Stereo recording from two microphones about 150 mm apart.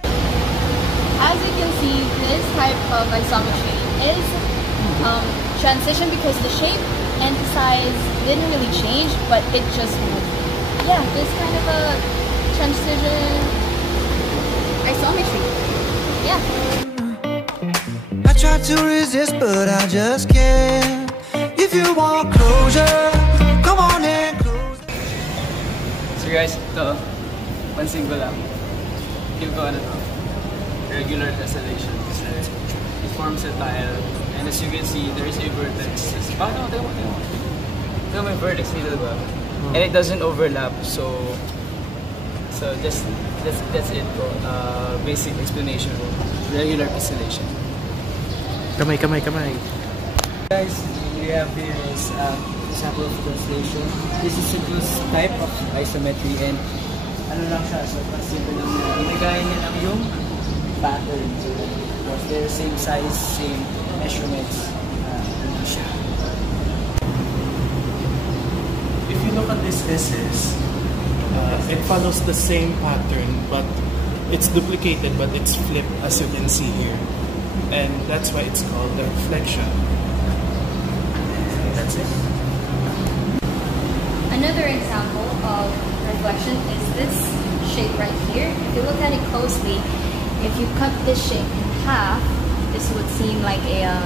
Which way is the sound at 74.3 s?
50° right (ahead or behind).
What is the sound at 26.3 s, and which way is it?
Speech, centre (ahead or behind).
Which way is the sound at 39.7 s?
5° left (ahead or behind).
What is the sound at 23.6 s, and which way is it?
Music, centre (ahead or behind).